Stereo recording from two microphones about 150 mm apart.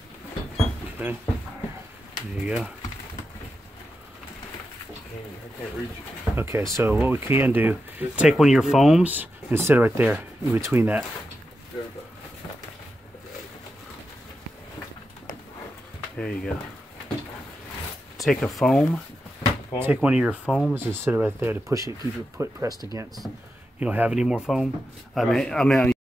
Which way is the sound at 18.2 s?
Centre (ahead or behind).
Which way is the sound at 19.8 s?
10° right (ahead or behind).